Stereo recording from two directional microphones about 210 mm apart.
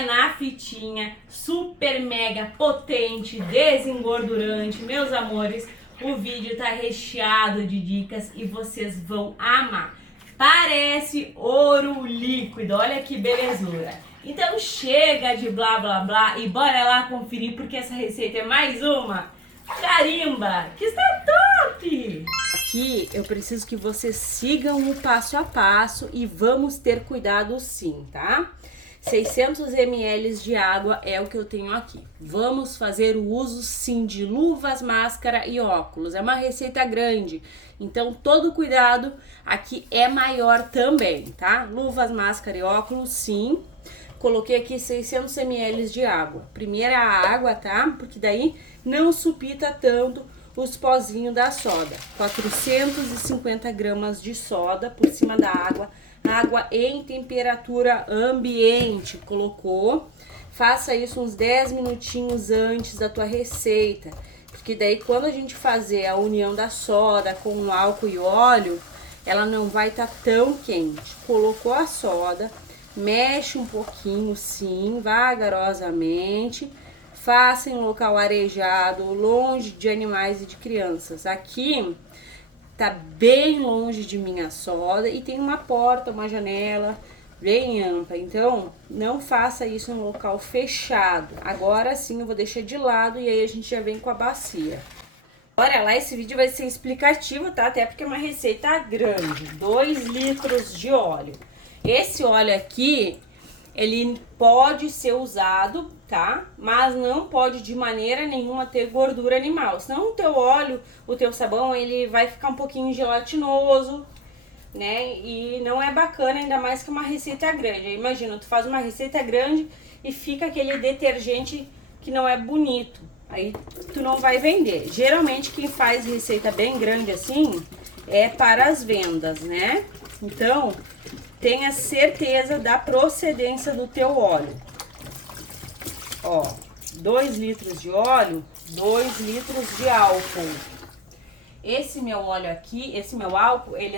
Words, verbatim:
na fitinha, super mega potente, desengordurante. Meus amores, o vídeo tá recheado de dicas e vocês vão amar. Parece ouro líquido, olha que belezura. Então chega de blá blá blá e bora lá conferir, porque essa receita é mais uma carimba que está top! Aqui eu preciso que vocês sigam o passo a passo e vamos ter cuidado sim, tá? seiscentos mililitros de água é o que eu tenho aqui. Vamos fazer o uso sim de luvas, máscara e óculos. É uma receita grande, então todo cuidado aqui é maior também, tá? Luvas, máscara e óculos, sim. Coloquei aqui seiscentos mililitros de água. Primeiro a água, tá? Porque daí não supita tanto os pozinhos da soda. quatrocentos e cinquenta gramas de soda por cima da água. Água em temperatura ambiente, colocou. Faça isso uns dez minutinhos antes da tua receita, porque daí quando a gente fazer a união da soda com o álcool e óleo, ela não vai estar tá tão quente. Colocou a soda, mexe um pouquinho sim, vagarosamente. Faça em local arejado, longe de animais e de crianças. Aqui tá bem longe de mim a soda e tem uma porta, uma janela bem ampla, então não faça isso em um local fechado. Agora sim eu vou deixar de lado e aí a gente já vem com a bacia. Bora lá, esse vídeo vai ser explicativo, tá? Até porque é uma receita grande. dois litros de óleo. Esse óleo aqui, ele pode ser usado, tá? Mas não pode de maneira nenhuma ter gordura animal. Senão o teu óleo, o teu sabão, ele vai ficar um pouquinho gelatinoso, né? E não é bacana, ainda mais que uma receita grande. Aí, imagina, tu faz uma receita grande e fica aquele detergente que não é bonito. Aí tu não vai vender. Geralmente quem faz receita bem grande assim é para as vendas, né? Então tenha certeza da procedência do teu óleo. Ó, dois litros de óleo, dois litros de álcool. Esse meu óleo aqui, esse meu álcool, ele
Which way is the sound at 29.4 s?
40° right (ahead or behind).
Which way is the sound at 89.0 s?
50° right (ahead or behind).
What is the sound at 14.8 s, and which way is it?
Speech, 5° left (ahead or behind).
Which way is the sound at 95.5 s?
45° right (ahead or behind).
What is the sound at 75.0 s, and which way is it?
A woman's voice, 50° right (ahead or behind).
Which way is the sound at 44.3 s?
40° right (ahead or behind).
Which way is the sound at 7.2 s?
5° left (ahead or behind).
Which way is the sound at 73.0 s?
50° right (ahead or behind).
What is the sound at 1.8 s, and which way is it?
Speech, 5° left (ahead or behind).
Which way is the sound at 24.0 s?
55° right (ahead or behind).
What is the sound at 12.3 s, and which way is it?
Speech, 10° left (ahead or behind).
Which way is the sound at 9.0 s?
10° left (ahead or behind).